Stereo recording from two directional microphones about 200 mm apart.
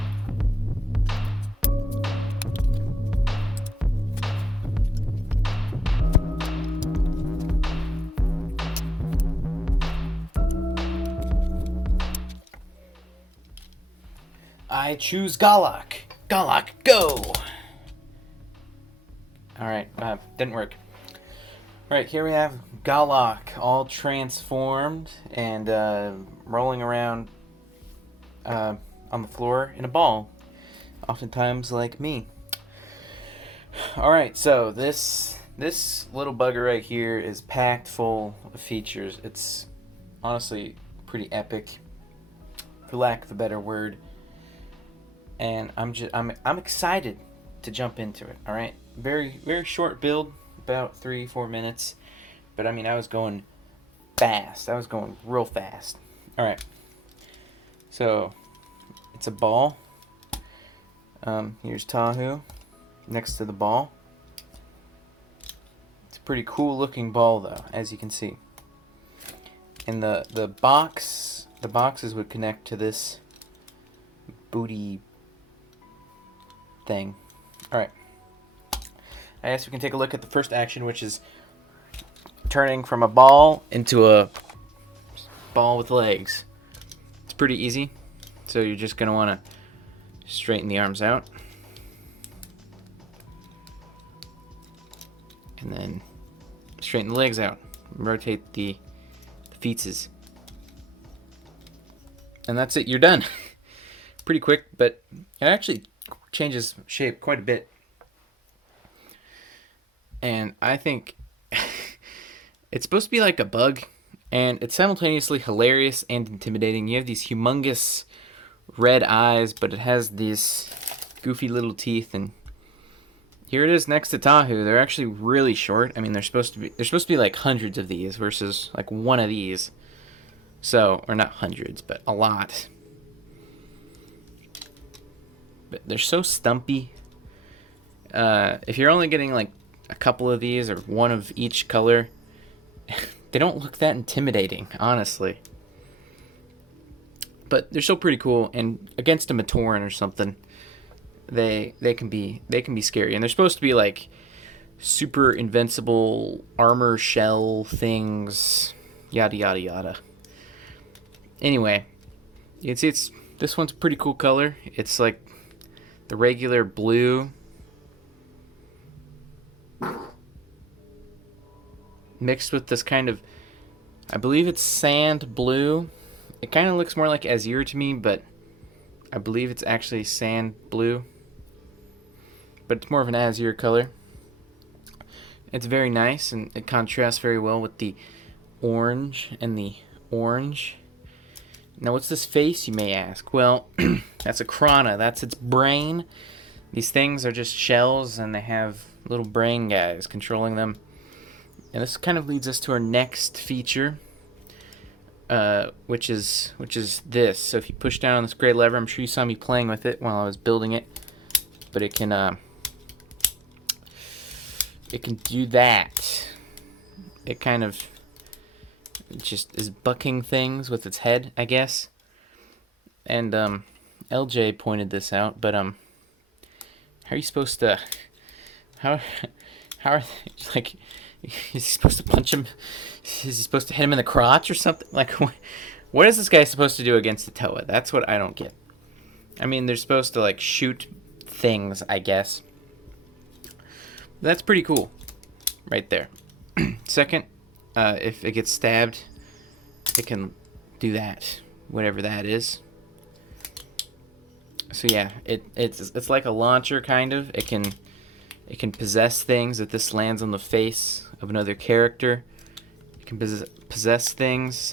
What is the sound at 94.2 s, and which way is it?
Music, 5° left (ahead or behind).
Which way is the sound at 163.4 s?
25° right (ahead or behind).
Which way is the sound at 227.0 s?
30° right (ahead or behind).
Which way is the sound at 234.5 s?
40° right (ahead or behind).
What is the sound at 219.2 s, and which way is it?
Speech, 35° right (ahead or behind).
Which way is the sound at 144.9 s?
35° right (ahead or behind).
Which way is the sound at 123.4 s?
30° right (ahead or behind).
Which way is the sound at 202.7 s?
40° right (ahead or behind).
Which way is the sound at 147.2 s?
45° right (ahead or behind).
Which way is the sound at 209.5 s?
15° right (ahead or behind).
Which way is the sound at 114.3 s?
30° right (ahead or behind).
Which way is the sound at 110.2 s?
30° right (ahead or behind).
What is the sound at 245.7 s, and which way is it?
Speech, 35° right (ahead or behind).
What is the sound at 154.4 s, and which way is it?
Speech, 40° right (ahead or behind).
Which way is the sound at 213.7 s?
30° right (ahead or behind).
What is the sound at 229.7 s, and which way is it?
Speech, 30° right (ahead or behind).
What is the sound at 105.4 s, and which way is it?
Speech, 25° right (ahead or behind).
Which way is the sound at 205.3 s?
40° right (ahead or behind).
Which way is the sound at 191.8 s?
30° right (ahead or behind).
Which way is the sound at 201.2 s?
40° right (ahead or behind).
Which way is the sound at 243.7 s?
45° right (ahead or behind).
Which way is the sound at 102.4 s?
20° right (ahead or behind).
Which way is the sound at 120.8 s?
35° right (ahead or behind).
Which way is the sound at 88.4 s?
40° right (ahead or behind).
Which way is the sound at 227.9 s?
35° right (ahead or behind).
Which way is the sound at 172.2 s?
45° right (ahead or behind).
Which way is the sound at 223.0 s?
30° right (ahead or behind).